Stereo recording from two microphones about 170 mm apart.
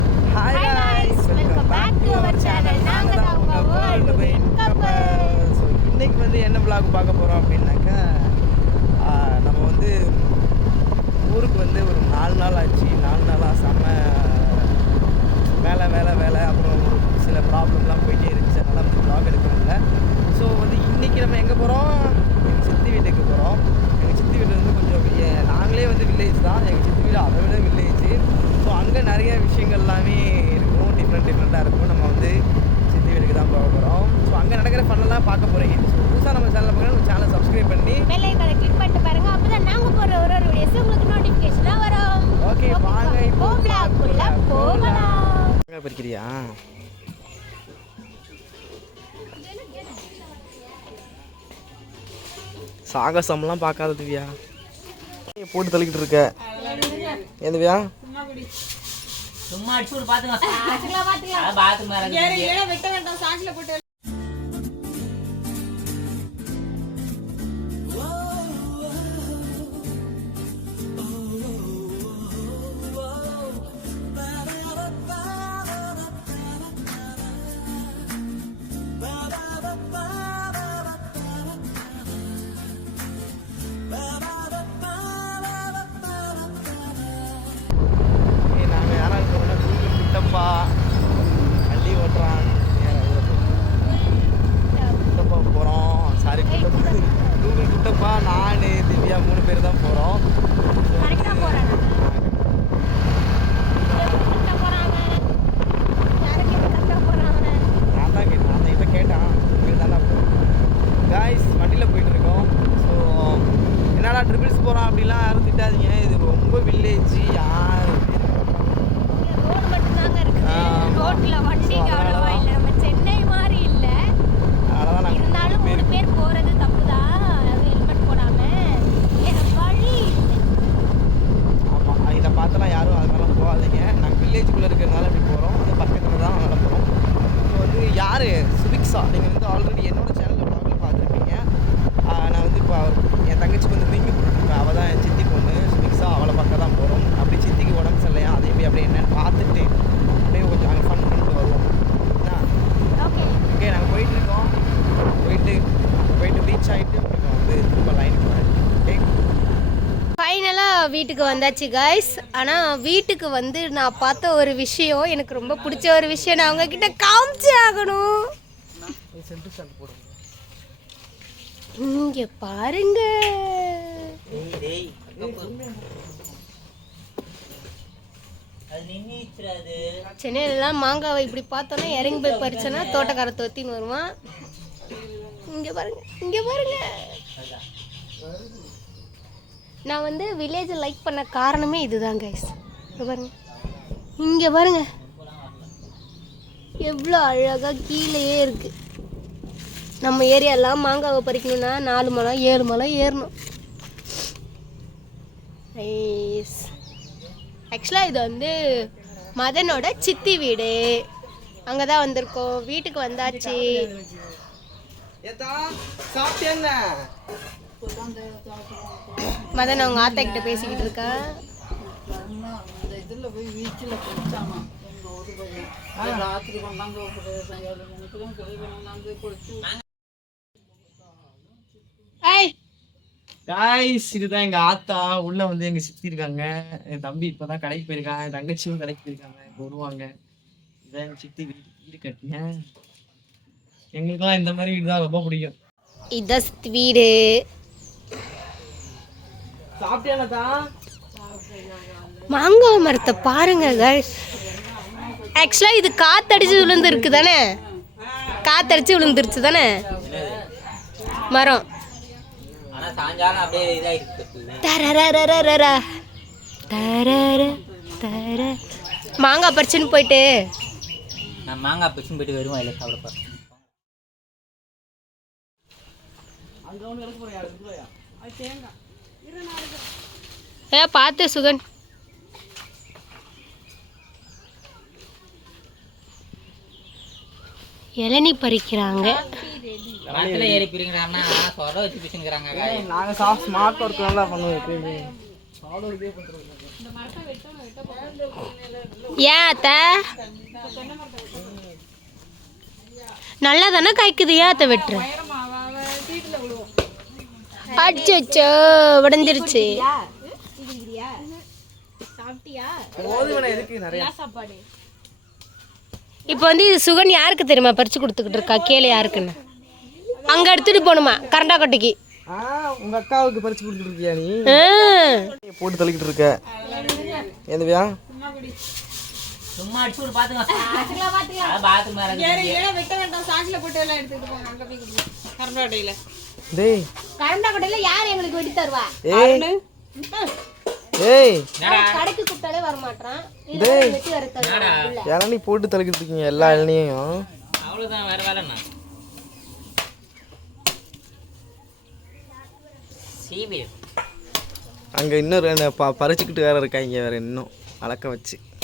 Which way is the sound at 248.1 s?
5° right (ahead or behind).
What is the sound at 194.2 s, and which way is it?
A child's voice, 20° left (ahead or behind).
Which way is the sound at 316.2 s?
Centre (ahead or behind).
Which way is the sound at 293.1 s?
5° left (ahead or behind).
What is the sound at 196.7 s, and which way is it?
A child's voice, 25° left (ahead or behind).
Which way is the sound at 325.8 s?
10° right (ahead or behind).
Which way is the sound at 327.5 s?
15° right (ahead or behind).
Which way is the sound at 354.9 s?
5° left (ahead or behind).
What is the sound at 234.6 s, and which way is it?
Speech, 20° right (ahead or behind).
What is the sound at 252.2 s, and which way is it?
A woman's voice, centre (ahead or behind).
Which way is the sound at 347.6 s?
75° right (ahead or behind).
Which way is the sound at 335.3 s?
60° right (ahead or behind).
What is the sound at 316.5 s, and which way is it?
A woman's voice, 15° right (ahead or behind).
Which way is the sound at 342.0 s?
Centre (ahead or behind).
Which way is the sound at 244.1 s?
40° right (ahead or behind).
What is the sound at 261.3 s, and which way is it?
A woman's voice, centre (ahead or behind).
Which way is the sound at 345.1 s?
15° left (ahead or behind).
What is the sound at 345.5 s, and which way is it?
Speech, centre (ahead or behind).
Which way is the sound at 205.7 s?
10° left (ahead or behind).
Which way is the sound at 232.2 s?
30° left (ahead or behind).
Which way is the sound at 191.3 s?
Centre (ahead or behind).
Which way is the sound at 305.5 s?
40° right (ahead or behind).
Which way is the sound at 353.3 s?
25° right (ahead or behind).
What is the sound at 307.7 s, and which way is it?
A woman's voice, 20° right (ahead or behind).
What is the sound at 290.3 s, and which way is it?
Speech, 25° left (ahead or behind).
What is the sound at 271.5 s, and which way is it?
Speech, 55° left (ahead or behind).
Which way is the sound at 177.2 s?
20° left (ahead or behind).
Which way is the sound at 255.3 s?
Centre (ahead or behind).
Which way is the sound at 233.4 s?
10° right (ahead or behind).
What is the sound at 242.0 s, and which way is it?
A woman's voice, 15° right (ahead or behind).